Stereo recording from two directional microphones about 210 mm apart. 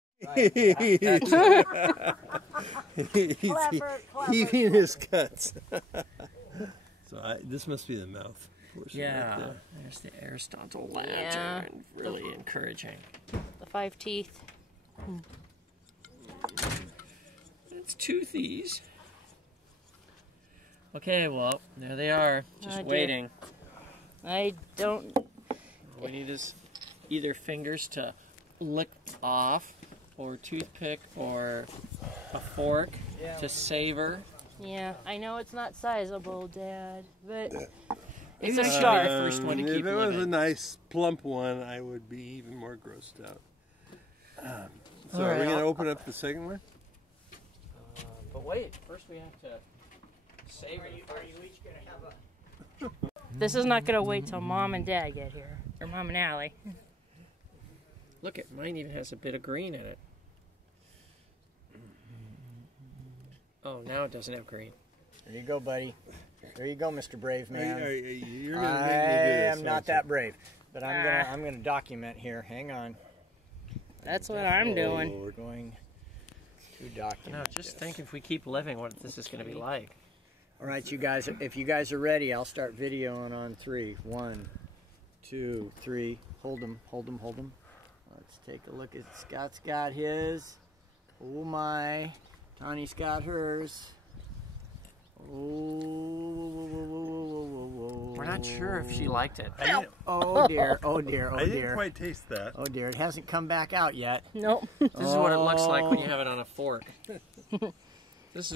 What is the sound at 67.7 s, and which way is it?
Speech, 35° right (ahead or behind).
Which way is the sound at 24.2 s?
10° right (ahead or behind).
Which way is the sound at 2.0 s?
35° right (ahead or behind).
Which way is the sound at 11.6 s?
40° right (ahead or behind).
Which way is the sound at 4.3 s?
10° right (ahead or behind).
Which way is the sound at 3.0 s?
25° right (ahead or behind).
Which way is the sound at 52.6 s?
20° right (ahead or behind).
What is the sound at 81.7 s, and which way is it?
Speech, 15° right (ahead or behind).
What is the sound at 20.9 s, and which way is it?
Speech, 40° right (ahead or behind).